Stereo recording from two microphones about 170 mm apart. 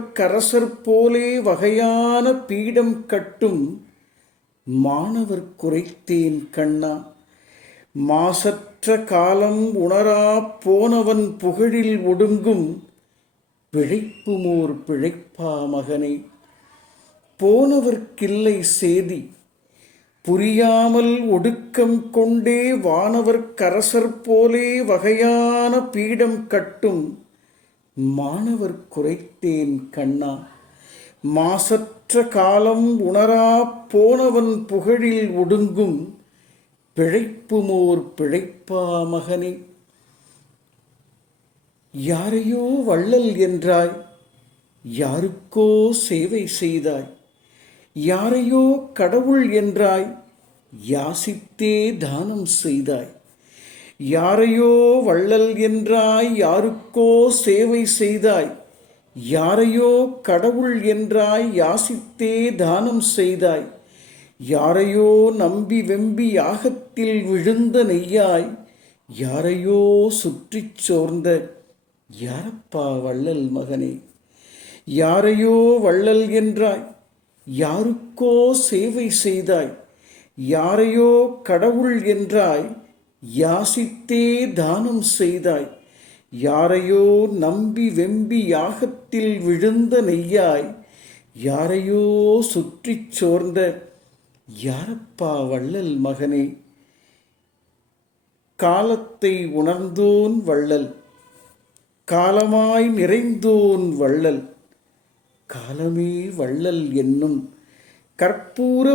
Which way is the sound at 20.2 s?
45° left (ahead or behind).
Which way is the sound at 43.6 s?
40° left (ahead or behind).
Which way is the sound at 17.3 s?
40° left (ahead or behind).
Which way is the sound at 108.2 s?
45° left (ahead or behind).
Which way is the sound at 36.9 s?
40° left (ahead or behind).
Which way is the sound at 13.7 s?
40° left (ahead or behind).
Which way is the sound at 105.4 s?
40° left (ahead or behind).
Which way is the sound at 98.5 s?
40° left (ahead or behind).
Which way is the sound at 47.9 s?
45° left (ahead or behind).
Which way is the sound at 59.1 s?
40° left (ahead or behind).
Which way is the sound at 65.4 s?
45° left (ahead or behind).